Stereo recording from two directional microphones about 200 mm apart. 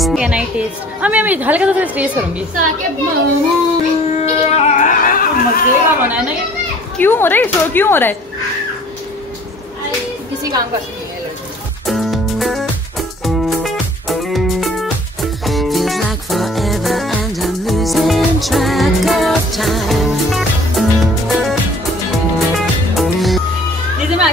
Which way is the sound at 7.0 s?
10° left (ahead or behind).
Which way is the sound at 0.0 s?
5° right (ahead or behind).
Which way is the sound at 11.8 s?
Centre (ahead or behind).